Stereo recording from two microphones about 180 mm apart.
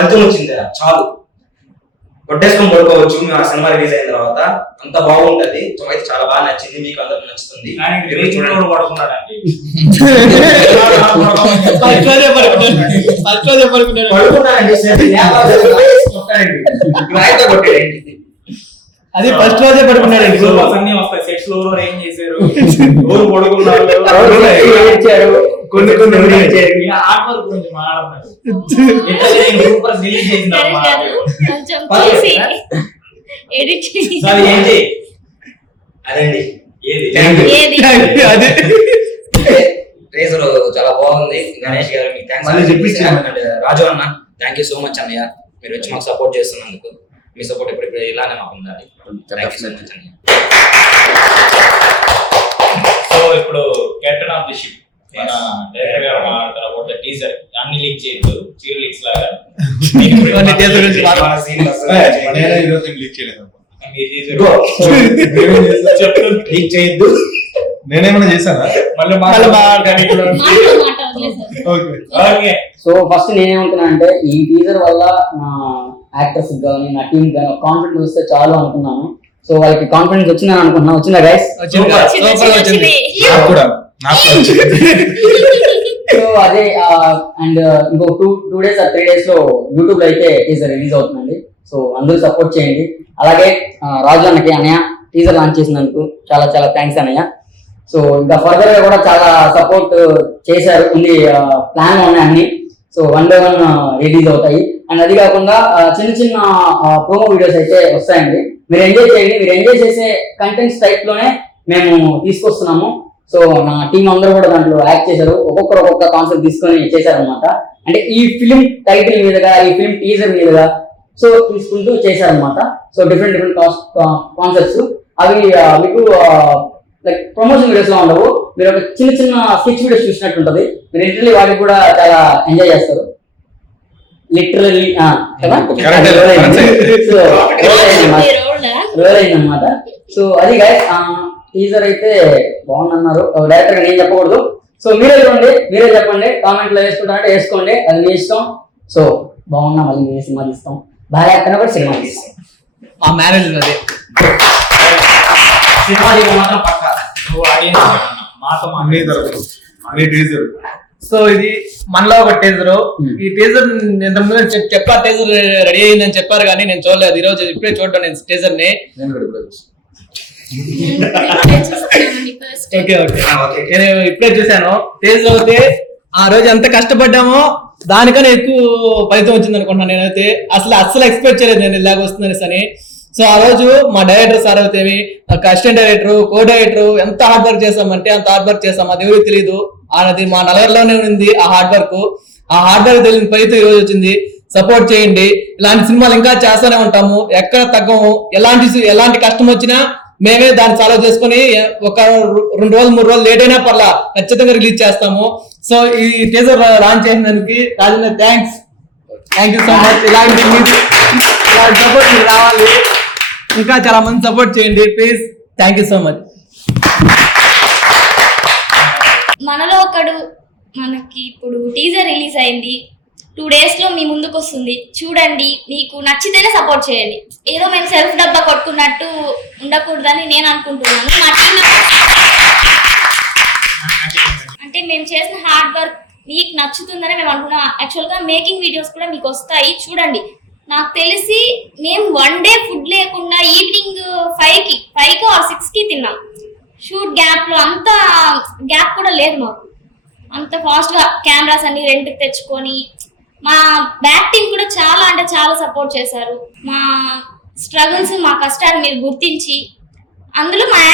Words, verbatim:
ఫలితం వచ్చింది, చాలు కొట్టేసుకొని పడుకోవచ్చు. మేము ఆ సినిమా రిలీజ్ అయిన తర్వాత అంత బాగుంటది. సో అయితే చాలా బాగా నచ్చింది, మీకు అందరికి నచ్చుతుంది. అది ఫస్ట్ రోజే పడుకున్నాడు. అన్ని వస్తాయి సెట్స్ లో ఏం చేశారు, ఎవరు పడుకున్నారు, కొన్ని కొన్ని ఆర్ట్ గురించి మాట్లాడుతున్నారు. అదండి ట్రేజర్ చాలా బాగుంది. గణేష్ గారు మీకు థ్యాంక్స్. రాజు అన్న థ్యాంక్ యూ సో మచ్ అన్నయ్య, మీరు వచ్చి మాకు సపోర్ట్ చేస్తున్నందుకు. మీ సపోర్ట్ ఇప్పుడు ఇలానే మాకు ఉండాలి. థ్యాంక్ యూ సో మచ్ అన్నయ్య. సో ఇప్పుడు కెప్టెన్ ఆఫ్ ది షిప్ మన డైరెక్టర్ గారు మాట్లాడతారు అబౌట్ ద టీజర్. అన్ని లీక్ చేయొద్దు, చీర లీక్స్ లాగా. నేనేమన్నా చేశానా? సో ఫస్ట్ నేనేమంటున్నా అంటే ఈ టీజర్ వల్ల నా యాక్టర్స్ కానీ నా టీమ్ కానీ కాన్ఫిడెన్స్ వస్తే చాలు అనుకున్నాను. సో వాళ్ళకి కాన్ఫిడెన్స్ వచ్చిందని అనుకుంటున్నా. వచ్చిందా గైస్? సో అదే అండ్ ఇంకో టూ టూ డేస్ ఆ త్రీ డేస్ లో యూట్యూబ్ లో అయితే టీజర్ రిలీజ్ అవుతుందండి. సో అందరూ సపోర్ట్ చేయండి. అలాగే రాజు అన్నకి అన్నయ్య టీజర్ లాంచ్ చేసినందుకు చాలా చాలా థ్యాంక్స్ అన్నయ్య. సో ఇంకా ఫర్దర్ గా కూడా చాలా సపోర్ట్ చేశారు, ఉంది ప్లాన్ లో ఉన్నాయి అన్ని. So one by one release అవుతాయి. అండ్ అది కాకుండా చిన్న చిన్న ప్రోమో వీడియోస్ అయితే వస్తాయండి. మీరు ఎంజాయ్ చేయండి. మీరు ఎంజాయ్ చేసే కంటెంట్స్ టైప్ లోనే మేము తీసుకొస్తున్నాము. సో నా టీం అందరూ కూడా దాంట్లో యాక్ట్ చేశారు. ఒక్కొక్కరు ఒక్కొక్క కాన్సెప్ట్ తీసుకొని చేశారనమాట. అంటే ఈ ఫిల్మ్ టైటిల్ మీదుగా, ఈ ఫిల్మ్ టీజర్ మీదుగా సో తీసుకుంటూ చేశారనమాట. సో డిఫరెంట్ డిఫరెంట్ కాన్సెప్ట్స్ అవి మీకు లైక్ ప్రమోషన్ వీడియోస్ లో ఉండవు. మీరు ఒక చిన్న చిన్న స్కెచ్ వీడియోస్ చూసినట్టు ఉంటుంది. మీరు లిటరల్లీ వాటికి కూడా చాలా ఎంజాయ్ చేస్తారు. లిటరల్లీ రోల్ అయిందనమాట. సో అది గైస్ టీజర్ అయితే బాగుందన్నారు. డైరెక్టర్ గా నేను చెప్పకూడదు. సో మీరే చూడండి, మీరే చెప్పండి. కామెంట్ లో వేసుకుంటారంటే వేసుకోండి, అది మీ ఇష్టం. సో బాగున్నా మళ్ళీ మేము సినిమా తీస్తాం, బాగా కూడా సినిమా తీస్తాం. మా మ్యారేజ్ అదే సినిమా మాత్రం పక్కా. సో ఇది మనలో ఒక టీజర్. ఈ టీజర్ ఇంతకుముందు చెప్పా టీజర్ రెడీ అయిందని చెప్పారు కానీ నేను చూడలేదు. ఈ రోజు ఇప్పుడే చూడటం నేను టీజర్ ని. ఓకే ఓకే నేను ఇప్పుడే చూసాను టీజర్. అయితే ఆ రోజు ఎంత కష్టపడ్డామో దానికన్నా ఎక్కువ ఫలితం వచ్చింది అనుకుంటున్నాను నేనైతే. అసలు అస్సలు ఎక్స్పెక్ట్ చేయలేదు నేను ఇలాగ వస్తుందనేసి అని. సో ఆ రోజు మా డైరెక్టర్ సార్ అయితే అసిస్టెంట్ డైరెక్టర్, కో డైరెక్టర్ ఎంత హార్డ్ వర్క్ చేసామంటే అంత హార్డ్ వర్క్ చేసాం. అది ఎవరికి తెలియదు, అది మా నలుగురిలోనే ఉంది ఆ హార్డ్ వర్క్. ఆ హార్డ్ వర్క్ తెలియని ఫలితం ఈ రోజు వచ్చింది. సపోర్ట్ చేయండి, ఇలాంటి సినిమాలు ఇంకా చేస్తూనే ఉంటాము, ఎక్కడ తగ్గము. ఎలాంటి ఎలాంటి కష్టం వచ్చినా మేమే దాన్ని సాల్వ్ చేసుకుని ఒక రెండు రోజులు మూడు రోజులు లేట్ అయినా పర్లా ఖచ్చితంగా రిలీజ్ చేస్తాము. సో ఈ టీజర్ లాంచ్ చేసినందుకు Rajanna thanks, thank you so much. ఇలాంటి ఇలాంటి సపోర్ట్ రావాలి, ఇంకా చాలా మంది సపోర్ట్ చేయండి please. Thank you so much. మనలో ఒకడు మనకి ఇప్పుడు టీజర్ రిలీజ్ అయింది, టూ డేస్ లో మీ ముందుకు వస్తుంది. చూడండి, మీకు నచ్చితేనే సపోర్ట్ చేయండి. ఏదో మేము సెల్ఫ్ డబ్బా కొట్టుకున్నట్టు ఉండకూడదని నేను అనుకుంటున్నాను. మా టీం అంటే మేము చేసిన హార్డ్ వర్క్ మీకు నచ్చుతుందని మేము అనుకున్నాం. యాక్చువల్గా మేకింగ్ వీడియోస్ కూడా మీకు వస్తాయి, చూడండి. నాకు తెలిసి మేము వన్ డే ఫుడ్ లేకుండా ఈవినింగ్ ఫైవ్ కి ఫైవ్ కి ఆర్ సిక్స్ కి తిన్నాం. షూట్ గ్యాప్ లో అంత గ్యాప్ కూడా లేదు మాకు. అంత ఫాస్ట్ గా కెమెరాస్ అన్ని రెంట్కి తెచ్చుకొని మా బ్యాక్ టీం కూడా చాలా అంటే చాలా సపోర్ట్ చేశారు. మా స్ట్రగుల్స్, మా కష్టాలు మీరు గుర్తించి అందులో మా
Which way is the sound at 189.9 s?
50° right (ahead or behind).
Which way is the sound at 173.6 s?
35° right (ahead or behind).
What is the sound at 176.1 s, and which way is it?
A man's voice, 70° left (ahead or behind).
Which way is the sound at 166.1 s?
45° right (ahead or behind).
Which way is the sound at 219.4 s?
40° right (ahead or behind).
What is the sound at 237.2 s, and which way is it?
A woman's voice, 40° right (ahead or behind).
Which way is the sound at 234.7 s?
40° right (ahead or behind).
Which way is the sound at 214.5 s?
20° right (ahead or behind).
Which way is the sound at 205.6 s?
35° right (ahead or behind).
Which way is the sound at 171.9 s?
50° right (ahead or behind).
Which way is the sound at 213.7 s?
5° right (ahead or behind).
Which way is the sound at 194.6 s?
55° right (ahead or behind).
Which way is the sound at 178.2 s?
35° right (ahead or behind).